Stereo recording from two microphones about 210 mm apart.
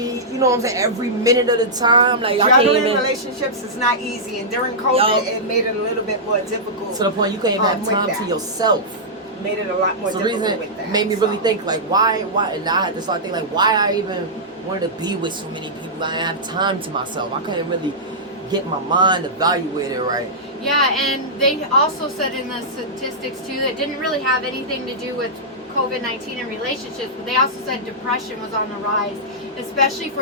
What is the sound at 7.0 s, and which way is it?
A woman's voice, 20° right (ahead or behind).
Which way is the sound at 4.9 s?
25° right (ahead or behind).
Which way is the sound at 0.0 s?
15° right (ahead or behind).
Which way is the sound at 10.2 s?
20° right (ahead or behind).